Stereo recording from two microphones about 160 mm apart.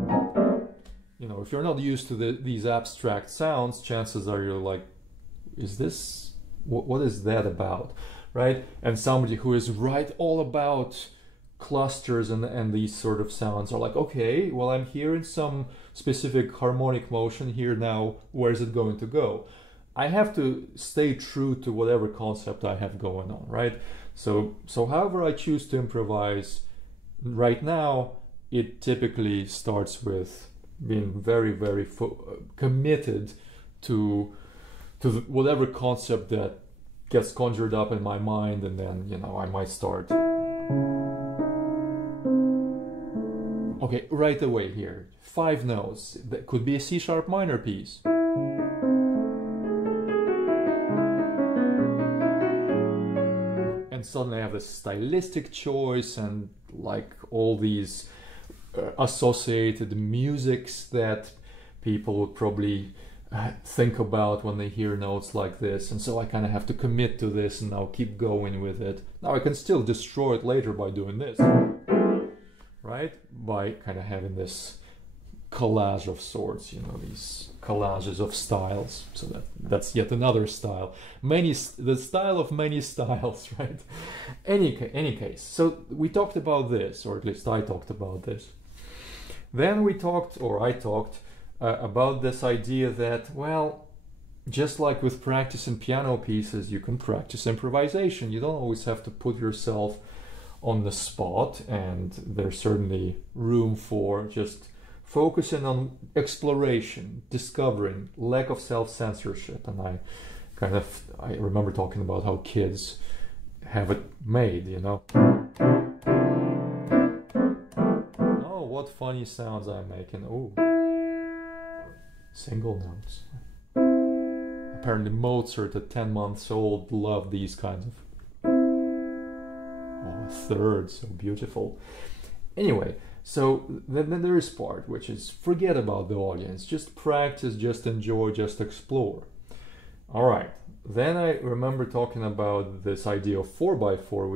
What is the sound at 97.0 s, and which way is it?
Speech, 35° right (ahead or behind).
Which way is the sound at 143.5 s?
30° right (ahead or behind).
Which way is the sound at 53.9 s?
30° right (ahead or behind).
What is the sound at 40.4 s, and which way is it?
Music, 35° right (ahead or behind).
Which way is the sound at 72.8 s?
20° right (ahead or behind).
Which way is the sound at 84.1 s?
25° right (ahead or behind).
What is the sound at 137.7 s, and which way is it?
Speech, 45° right (ahead or behind).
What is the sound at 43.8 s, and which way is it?
Speech, 40° right (ahead or behind).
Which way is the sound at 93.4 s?
5° left (ahead or behind).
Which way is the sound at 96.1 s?
15° right (ahead or behind).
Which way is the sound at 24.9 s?
40° right (ahead or behind).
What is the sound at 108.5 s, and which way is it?
Speech, 20° right (ahead or behind).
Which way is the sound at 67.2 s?
55° right (ahead or behind).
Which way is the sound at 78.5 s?
40° right (ahead or behind).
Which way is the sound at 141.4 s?
20° right (ahead or behind).